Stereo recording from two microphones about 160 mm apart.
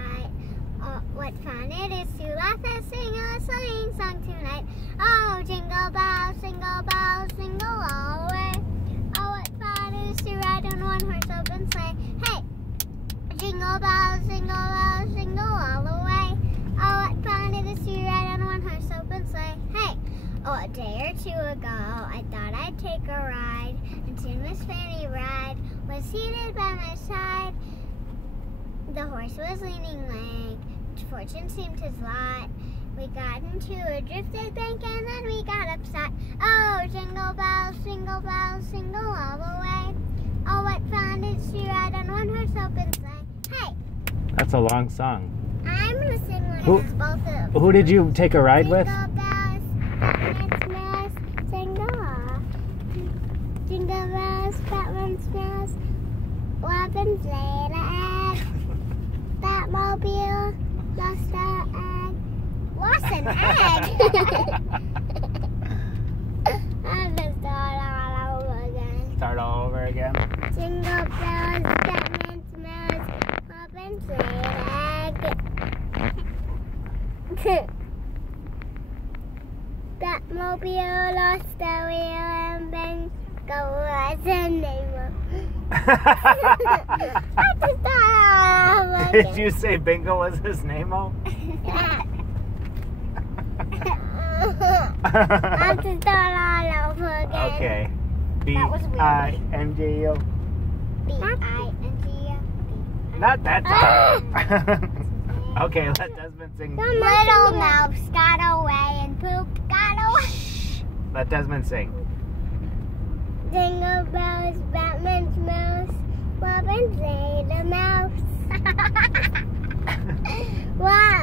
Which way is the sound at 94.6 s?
25° right (ahead or behind).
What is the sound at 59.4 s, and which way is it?
Child singing, 15° right (ahead or behind).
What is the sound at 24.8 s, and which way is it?
Child singing, centre (ahead or behind).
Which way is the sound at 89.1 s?
15° left (ahead or behind).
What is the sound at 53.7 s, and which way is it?
Child singing, 15° right (ahead or behind).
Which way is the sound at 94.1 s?
50° right (ahead or behind).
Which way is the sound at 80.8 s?
10° right (ahead or behind).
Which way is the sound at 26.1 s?
15° right (ahead or behind).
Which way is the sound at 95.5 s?
10° right (ahead or behind).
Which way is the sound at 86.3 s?
10° right (ahead or behind).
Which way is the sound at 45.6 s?
70° right (ahead or behind).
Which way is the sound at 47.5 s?
55° left (ahead or behind).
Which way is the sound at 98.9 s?
Centre (ahead or behind).